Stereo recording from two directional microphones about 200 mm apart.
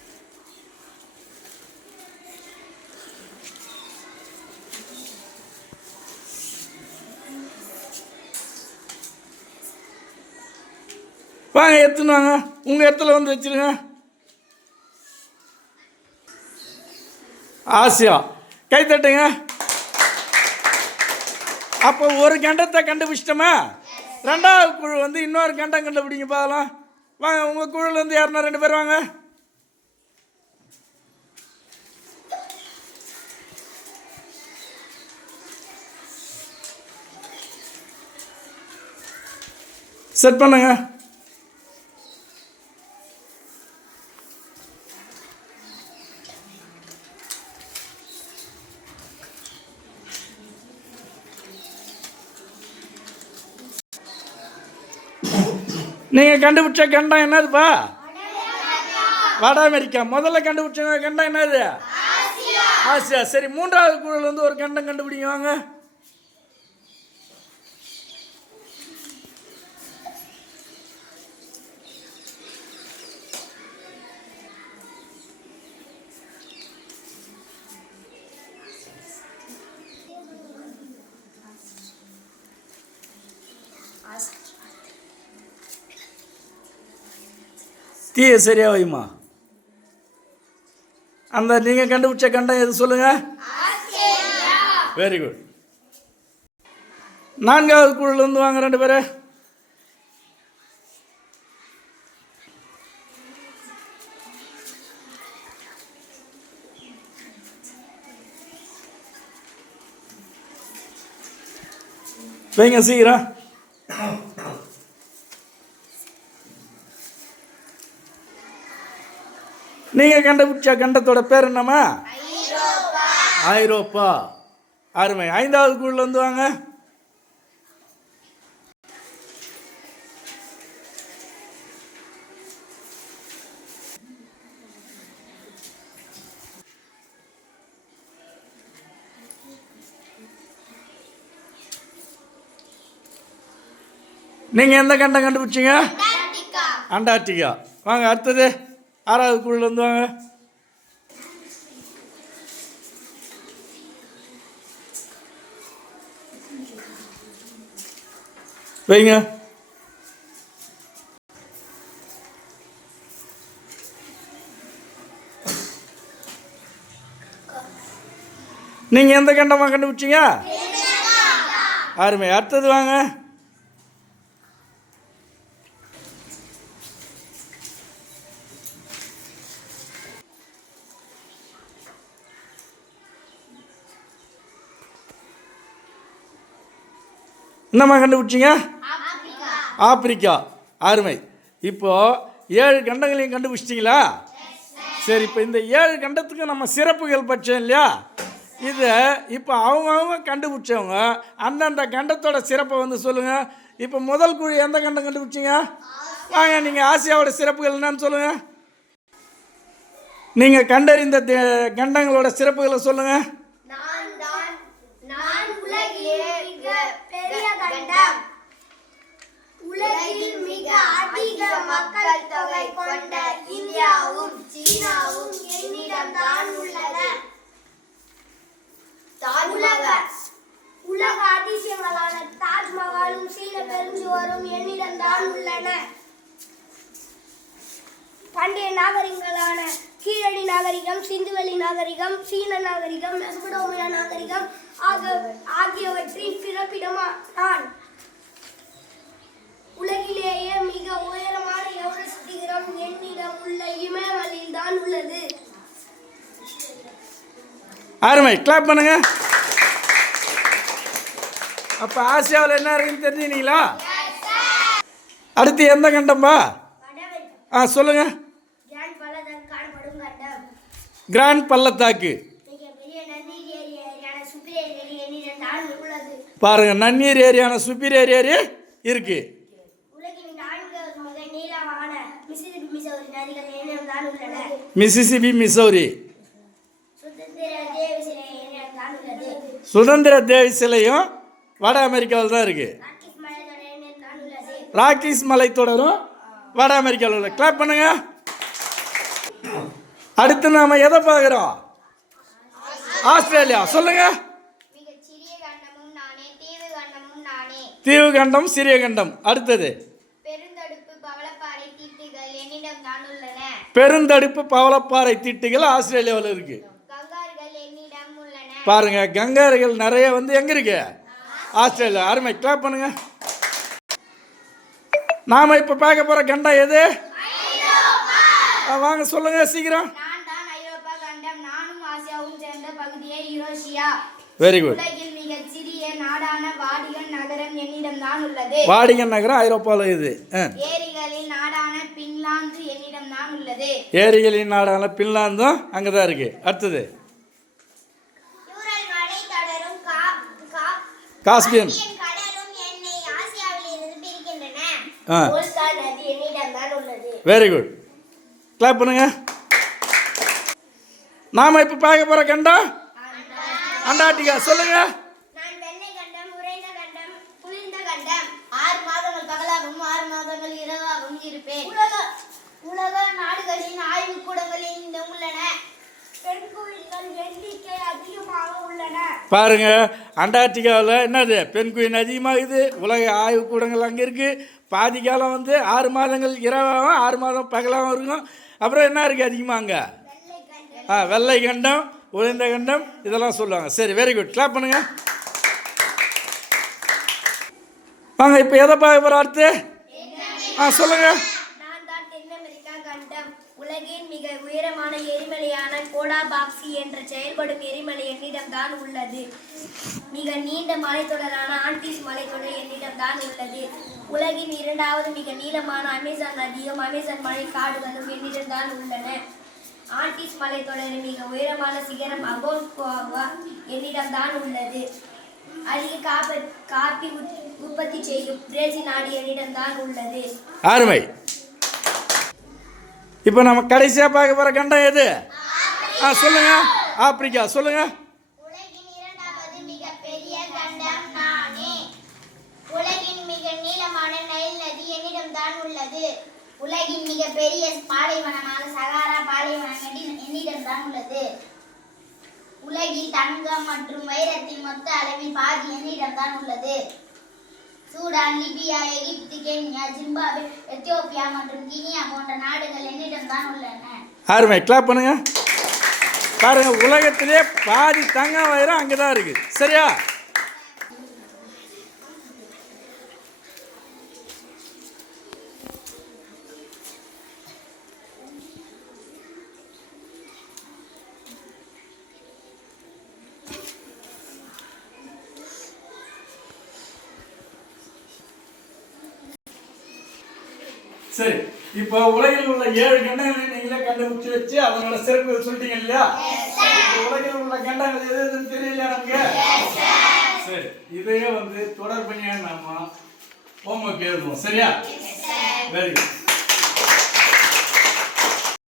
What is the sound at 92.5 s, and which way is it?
A man's voice, centre (ahead or behind).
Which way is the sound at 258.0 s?
Centre (ahead or behind).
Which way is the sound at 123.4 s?
5° left (ahead or behind).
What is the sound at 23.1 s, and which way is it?
A man's voice, centre (ahead or behind).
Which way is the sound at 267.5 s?
Centre (ahead or behind).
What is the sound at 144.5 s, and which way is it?
A man's voice, centre (ahead or behind).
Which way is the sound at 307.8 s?
5° right (ahead or behind).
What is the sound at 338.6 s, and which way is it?
A man's voice, centre (ahead or behind).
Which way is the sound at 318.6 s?
5° right (ahead or behind).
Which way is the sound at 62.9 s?
Centre (ahead or behind).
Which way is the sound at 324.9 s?
5° left (ahead or behind).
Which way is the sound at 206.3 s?
5° left (ahead or behind).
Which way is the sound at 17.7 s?
Centre (ahead or behind).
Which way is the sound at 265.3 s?
Centre (ahead or behind).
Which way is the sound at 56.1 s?
5° right (ahead or behind).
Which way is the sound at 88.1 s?
Centre (ahead or behind).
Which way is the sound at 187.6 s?
Centre (ahead or behind).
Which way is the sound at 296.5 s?
Centre (ahead or behind).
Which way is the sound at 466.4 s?
10° left (ahead or behind).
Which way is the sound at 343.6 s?
Centre (ahead or behind).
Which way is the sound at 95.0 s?
5° left (ahead or behind).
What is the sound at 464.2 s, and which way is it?
Speech, centre (ahead or behind).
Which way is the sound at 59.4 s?
5° right (ahead or behind).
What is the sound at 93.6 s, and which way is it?
Child singing, 25° left (ahead or behind).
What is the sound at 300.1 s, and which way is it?
Speech, centre (ahead or behind).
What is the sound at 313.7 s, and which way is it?
A man's voice, 5° right (ahead or behind).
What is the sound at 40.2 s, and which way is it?
A man's voice, 5° left (ahead or behind).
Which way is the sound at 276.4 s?
5° left (ahead or behind).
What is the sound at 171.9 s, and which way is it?
A man's voice, centre (ahead or behind).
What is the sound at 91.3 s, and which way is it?
A man's voice, centre (ahead or behind).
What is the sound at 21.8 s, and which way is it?
A man's voice, centre (ahead or behind).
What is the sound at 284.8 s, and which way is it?
Speech, centre (ahead or behind).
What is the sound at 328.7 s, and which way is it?
A man's voice, 5° right (ahead or behind).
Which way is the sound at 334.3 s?
Centre (ahead or behind).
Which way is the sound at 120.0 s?
5° left (ahead or behind).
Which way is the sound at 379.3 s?
5° right (ahead or behind).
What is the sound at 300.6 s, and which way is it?
A man's voice, centre (ahead or behind).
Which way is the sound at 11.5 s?
Centre (ahead or behind).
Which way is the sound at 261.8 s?
Centre (ahead or behind).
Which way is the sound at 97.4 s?
Centre (ahead or behind).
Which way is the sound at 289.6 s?
Centre (ahead or behind).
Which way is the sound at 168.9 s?
Centre (ahead or behind).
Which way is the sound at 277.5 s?
Centre (ahead or behind).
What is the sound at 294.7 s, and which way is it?
Speech, centre (ahead or behind).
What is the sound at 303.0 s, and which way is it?
A man's voice, 5° right (ahead or behind).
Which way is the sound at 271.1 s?
5° left (ahead or behind).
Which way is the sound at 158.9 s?
5° right (ahead or behind).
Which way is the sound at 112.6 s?
5° left (ahead or behind).